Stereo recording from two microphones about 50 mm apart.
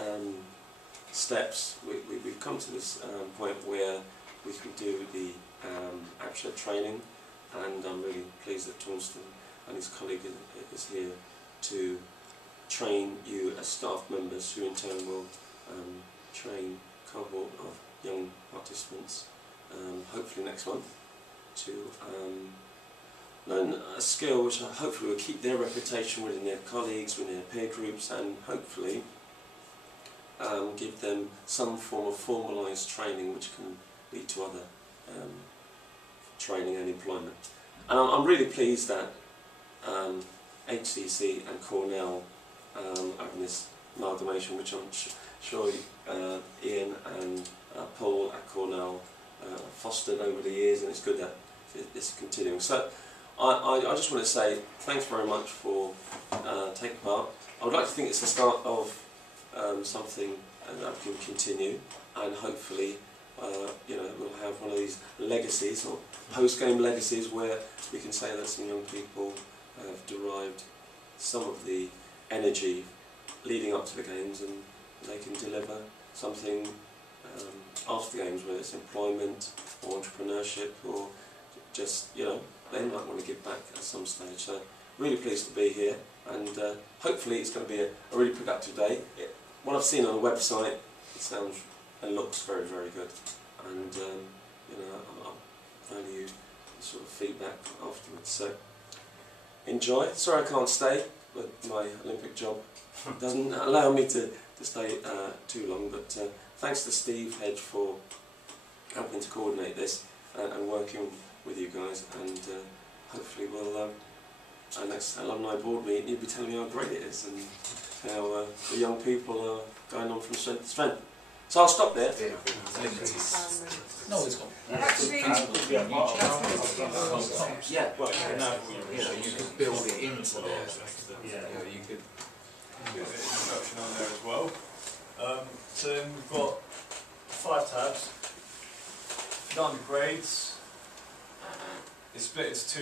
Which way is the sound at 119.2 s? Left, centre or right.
Centre.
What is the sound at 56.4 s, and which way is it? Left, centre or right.
Speech, centre.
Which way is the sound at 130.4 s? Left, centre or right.
Centre.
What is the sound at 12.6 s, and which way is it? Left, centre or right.
Speech, centre.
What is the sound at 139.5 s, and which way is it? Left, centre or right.
Speech, centre.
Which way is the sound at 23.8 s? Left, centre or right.
Centre.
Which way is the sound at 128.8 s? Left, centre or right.
Centre.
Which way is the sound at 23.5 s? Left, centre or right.
Centre.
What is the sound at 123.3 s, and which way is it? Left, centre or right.
Speech, centre.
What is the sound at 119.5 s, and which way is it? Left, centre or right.
Speech, centre.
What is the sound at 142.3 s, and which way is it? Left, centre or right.
Speech, centre.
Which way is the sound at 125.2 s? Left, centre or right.
Right.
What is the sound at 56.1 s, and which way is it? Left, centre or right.
Speech, centre.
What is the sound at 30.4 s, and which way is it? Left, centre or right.
Speech, centre.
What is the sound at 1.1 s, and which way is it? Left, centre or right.
Speech, centre.